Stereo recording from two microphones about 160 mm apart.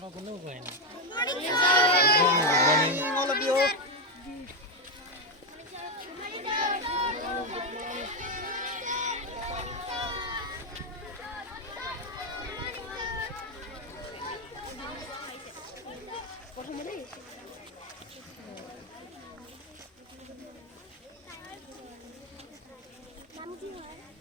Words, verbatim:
Good morning, all of you.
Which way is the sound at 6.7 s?
40° right (ahead or behind).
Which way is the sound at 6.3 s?
30° right (ahead or behind).